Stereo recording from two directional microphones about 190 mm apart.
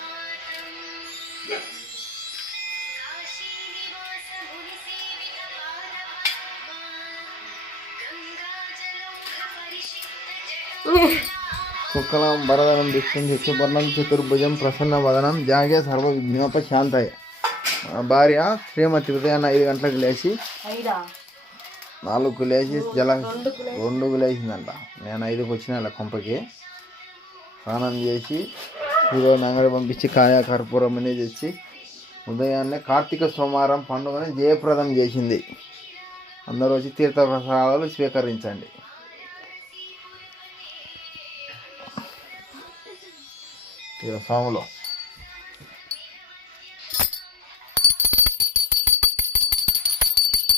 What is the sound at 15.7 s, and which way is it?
Music, 25° left (ahead or behind).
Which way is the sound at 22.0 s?
5° left (ahead or behind).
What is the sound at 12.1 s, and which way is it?
Speech, 10° left (ahead or behind).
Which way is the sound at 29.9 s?
45° left (ahead or behind).